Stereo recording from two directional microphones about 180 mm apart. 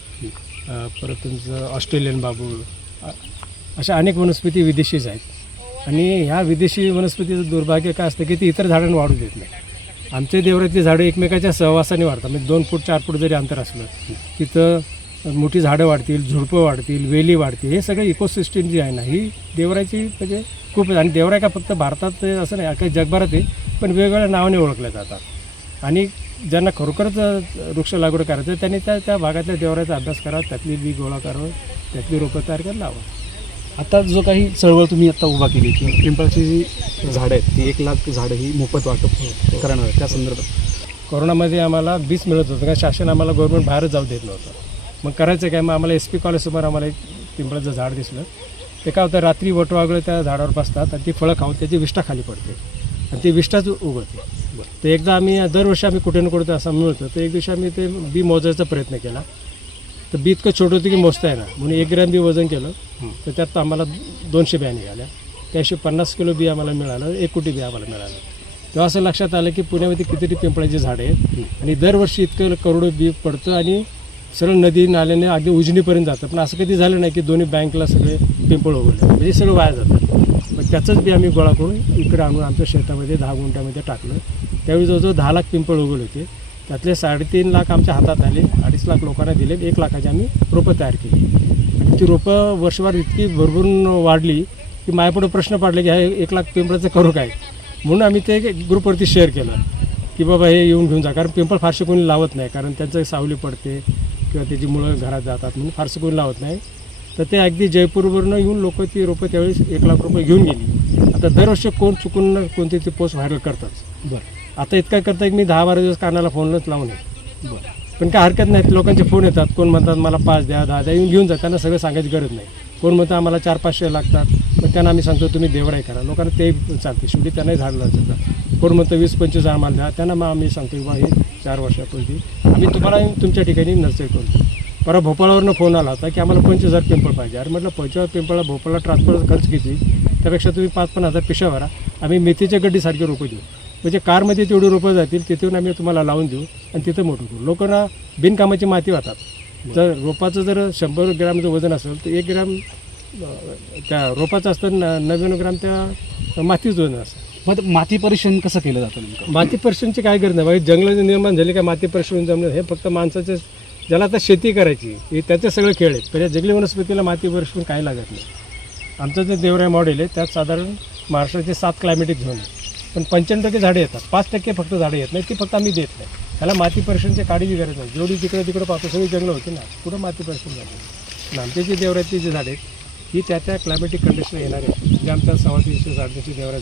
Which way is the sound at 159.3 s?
Centre (ahead or behind).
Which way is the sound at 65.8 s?
20° right (ahead or behind).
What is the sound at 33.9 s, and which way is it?
Speech, 45° right (ahead or behind).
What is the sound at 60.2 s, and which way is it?
Speech, 15° right (ahead or behind).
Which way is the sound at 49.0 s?
15° right (ahead or behind).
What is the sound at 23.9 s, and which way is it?
Speech, 15° right (ahead or behind).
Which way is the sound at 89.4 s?
20° right (ahead or behind).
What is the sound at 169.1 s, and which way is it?
Speech, 40° right (ahead or behind).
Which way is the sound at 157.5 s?
40° right (ahead or behind).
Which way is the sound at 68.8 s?
25° right (ahead or behind).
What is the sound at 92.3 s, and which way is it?
Speech, 15° right (ahead or behind).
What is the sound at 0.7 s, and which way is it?
Speech, centre (ahead or behind).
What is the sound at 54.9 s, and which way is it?
Speech, 10° right (ahead or behind).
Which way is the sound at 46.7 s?
10° right (ahead or behind).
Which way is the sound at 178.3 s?
10° right (ahead or behind).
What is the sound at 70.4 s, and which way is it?
Speech, 20° right (ahead or behind).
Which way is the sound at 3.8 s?
20° right (ahead or behind).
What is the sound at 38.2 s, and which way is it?
Speech, 5° right (ahead or behind).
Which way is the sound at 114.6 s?
15° right (ahead or behind).